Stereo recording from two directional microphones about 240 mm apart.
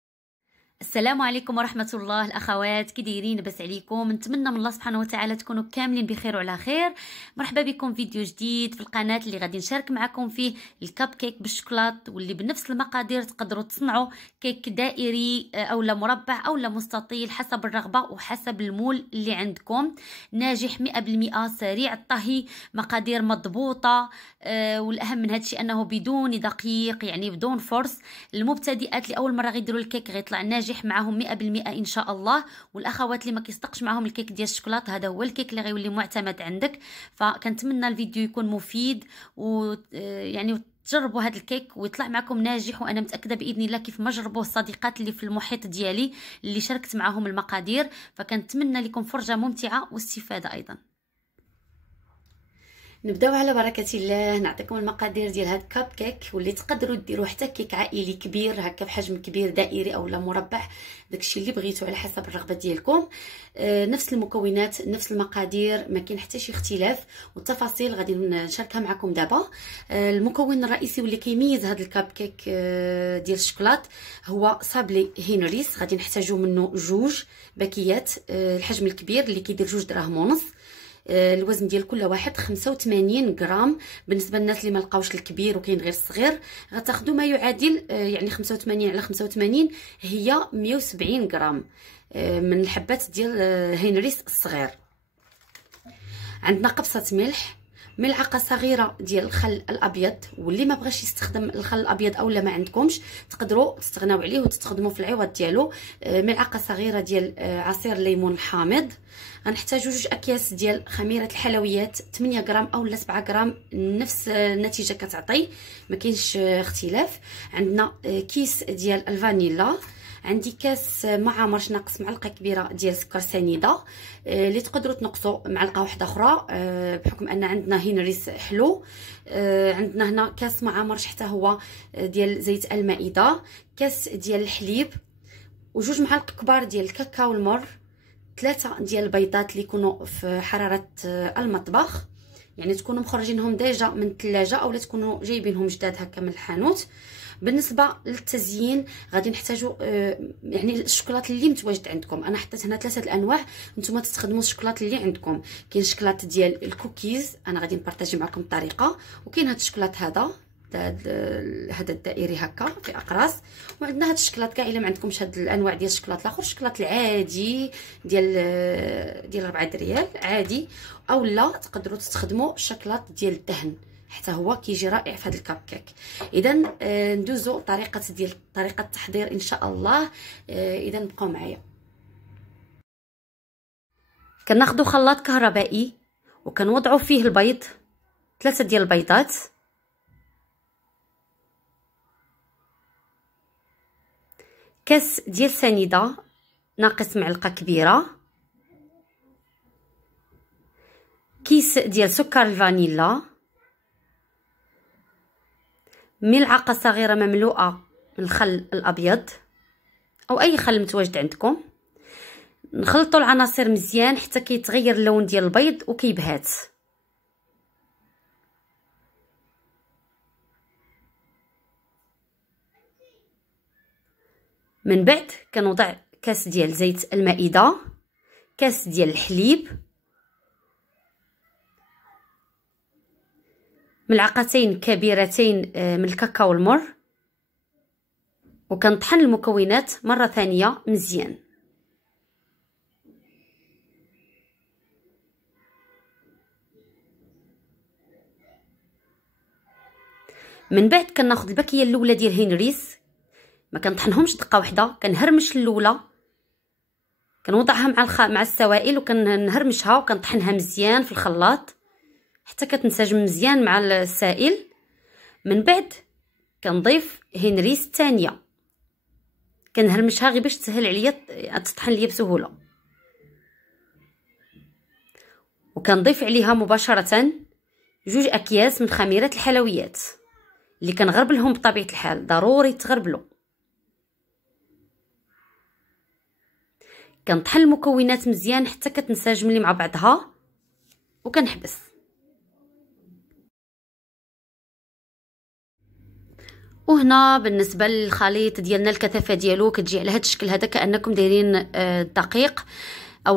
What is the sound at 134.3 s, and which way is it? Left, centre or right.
Speech, right.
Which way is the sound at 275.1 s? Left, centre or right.
Centre.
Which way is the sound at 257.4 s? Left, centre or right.
Centre.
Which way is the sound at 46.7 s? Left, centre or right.
Centre.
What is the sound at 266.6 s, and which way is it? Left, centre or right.
Speech, centre.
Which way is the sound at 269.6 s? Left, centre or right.
Centre.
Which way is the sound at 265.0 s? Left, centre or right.
Centre.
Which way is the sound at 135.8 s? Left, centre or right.
Right.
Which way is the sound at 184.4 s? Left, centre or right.
Centre.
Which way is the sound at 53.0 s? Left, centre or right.
Right.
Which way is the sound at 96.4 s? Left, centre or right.
Right.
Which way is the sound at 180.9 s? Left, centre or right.
Right.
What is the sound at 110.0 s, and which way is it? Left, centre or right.
A woman's voice, right.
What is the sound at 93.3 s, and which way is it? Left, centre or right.
A woman's voice, right.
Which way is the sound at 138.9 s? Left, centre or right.
Right.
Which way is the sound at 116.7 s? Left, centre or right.
Right.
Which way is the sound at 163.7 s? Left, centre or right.
Right.